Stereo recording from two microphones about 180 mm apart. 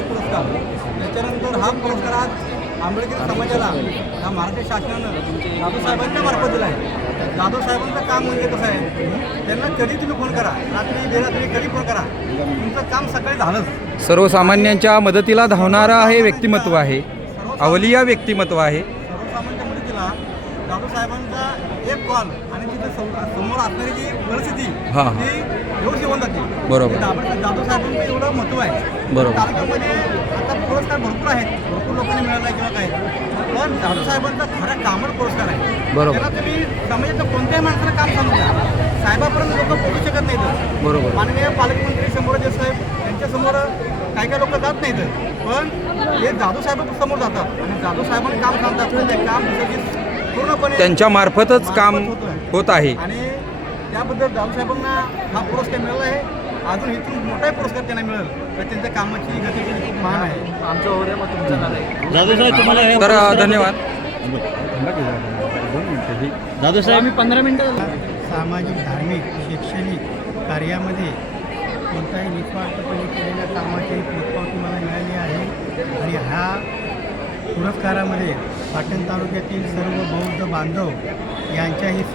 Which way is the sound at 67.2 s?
35° left (ahead or behind).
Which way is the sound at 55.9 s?
5° right (ahead or behind).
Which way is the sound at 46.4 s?
Centre (ahead or behind).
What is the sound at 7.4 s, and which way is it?
Speech, 15° right (ahead or behind).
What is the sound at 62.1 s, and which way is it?
Speech, 50° right (ahead or behind).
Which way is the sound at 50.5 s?
10° right (ahead or behind).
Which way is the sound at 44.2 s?
Centre (ahead or behind).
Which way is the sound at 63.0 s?
Centre (ahead or behind).